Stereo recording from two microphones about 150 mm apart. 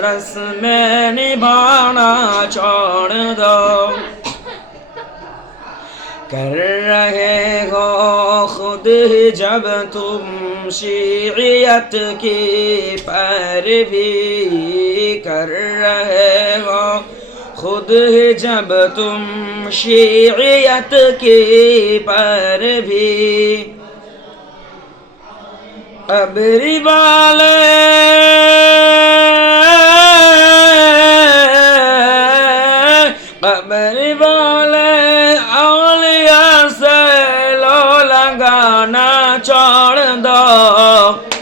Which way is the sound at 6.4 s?
55° left (ahead or behind).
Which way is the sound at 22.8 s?
60° left (ahead or behind).